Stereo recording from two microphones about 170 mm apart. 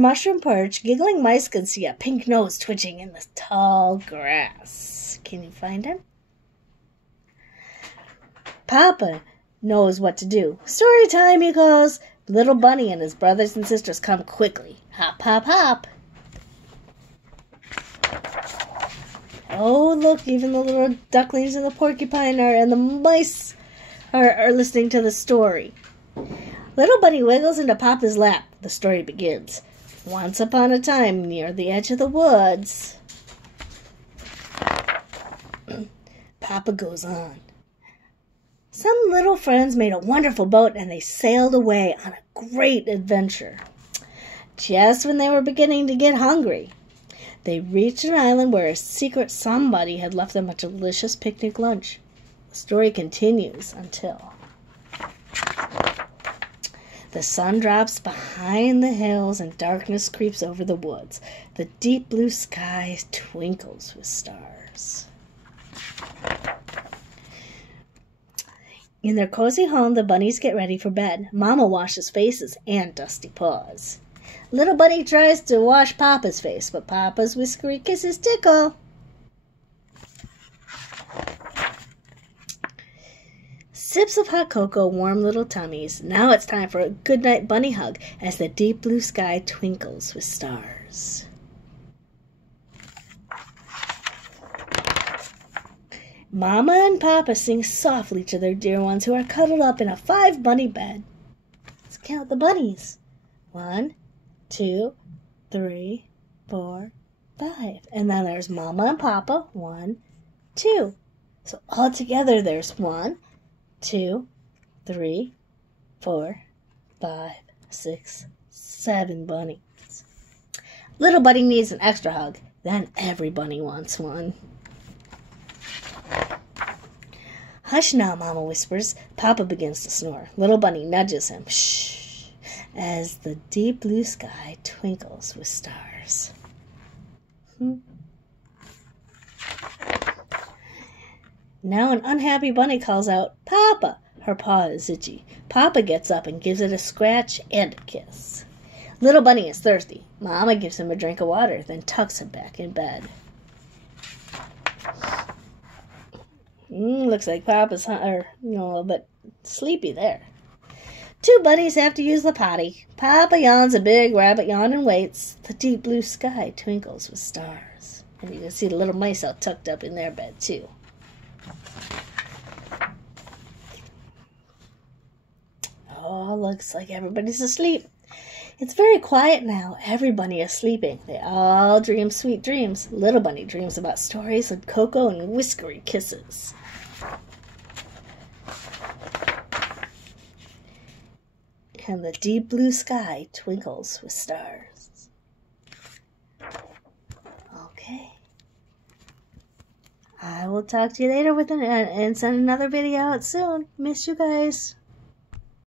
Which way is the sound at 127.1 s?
40° right (ahead or behind).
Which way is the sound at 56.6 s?
40° right (ahead or behind).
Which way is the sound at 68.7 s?
45° right (ahead or behind).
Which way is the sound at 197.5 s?
40° right (ahead or behind).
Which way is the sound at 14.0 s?
50° right (ahead or behind).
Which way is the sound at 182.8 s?
45° right (ahead or behind).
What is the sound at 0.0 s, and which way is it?
Speech, 50° right (ahead or behind).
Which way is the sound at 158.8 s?
25° right (ahead or behind).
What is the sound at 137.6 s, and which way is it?
Speech, 45° right (ahead or behind).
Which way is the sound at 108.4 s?
45° right (ahead or behind).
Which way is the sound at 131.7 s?
40° right (ahead or behind).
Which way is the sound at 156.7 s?
20° right (ahead or behind).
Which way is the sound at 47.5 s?
35° right (ahead or behind).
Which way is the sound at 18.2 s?
30° left (ahead or behind).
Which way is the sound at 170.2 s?
25° right (ahead or behind).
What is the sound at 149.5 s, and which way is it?
A woman's voice, 35° right (ahead or behind).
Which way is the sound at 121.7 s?
40° right (ahead or behind).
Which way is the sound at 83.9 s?
40° right (ahead or behind).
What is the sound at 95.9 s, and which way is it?
A woman's voice, 45° right (ahead or behind).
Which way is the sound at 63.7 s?
20° right (ahead or behind).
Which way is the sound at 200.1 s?
40° right (ahead or behind).